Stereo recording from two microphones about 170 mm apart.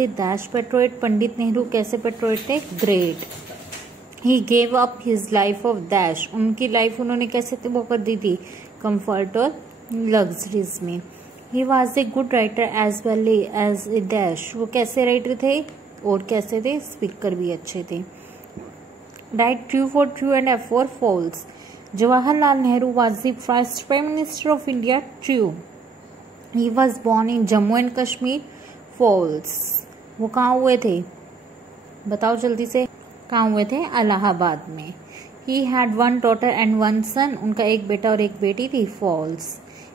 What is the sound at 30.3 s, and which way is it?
Speech, 15° right (ahead or behind).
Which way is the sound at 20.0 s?
15° right (ahead or behind).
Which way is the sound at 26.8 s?
15° right (ahead or behind).